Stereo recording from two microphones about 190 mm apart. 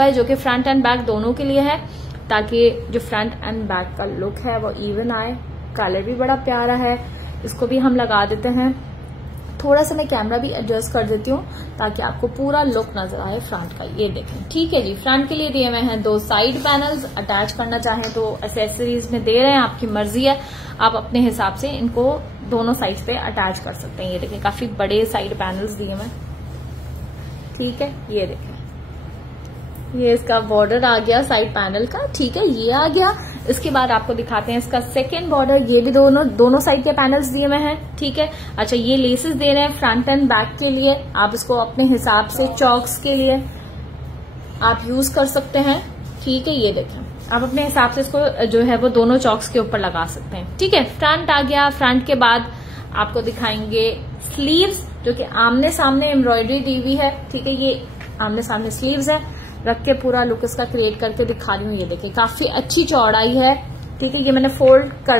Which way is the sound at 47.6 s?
10° left (ahead or behind).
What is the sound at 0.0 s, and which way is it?
A woman's voice, centre (ahead or behind).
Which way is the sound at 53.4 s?
10° left (ahead or behind).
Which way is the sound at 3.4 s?
15° left (ahead or behind).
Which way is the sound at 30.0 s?
10° left (ahead or behind).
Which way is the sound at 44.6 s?
15° left (ahead or behind).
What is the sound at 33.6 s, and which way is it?
A woman's voice, centre (ahead or behind).